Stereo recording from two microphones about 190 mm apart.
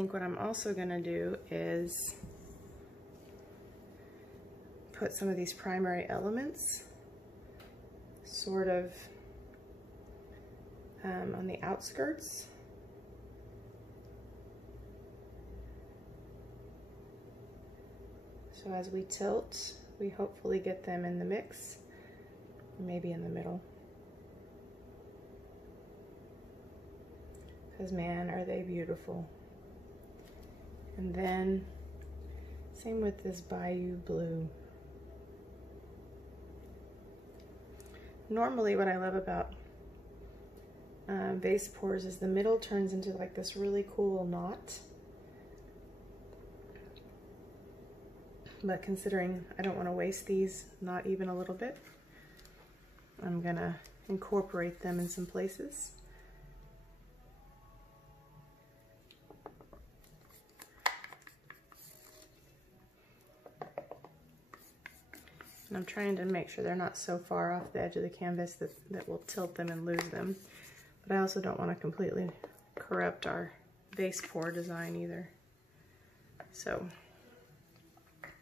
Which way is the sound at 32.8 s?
25° right (ahead or behind).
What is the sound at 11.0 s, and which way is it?
Speech, 15° right (ahead or behind).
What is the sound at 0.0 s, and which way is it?
Speech, 5° right (ahead or behind).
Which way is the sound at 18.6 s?
20° right (ahead or behind).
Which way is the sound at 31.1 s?
20° right (ahead or behind).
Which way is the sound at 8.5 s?
15° right (ahead or behind).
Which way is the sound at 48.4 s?
15° right (ahead or behind).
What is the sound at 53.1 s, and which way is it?
Speech, 15° right (ahead or behind).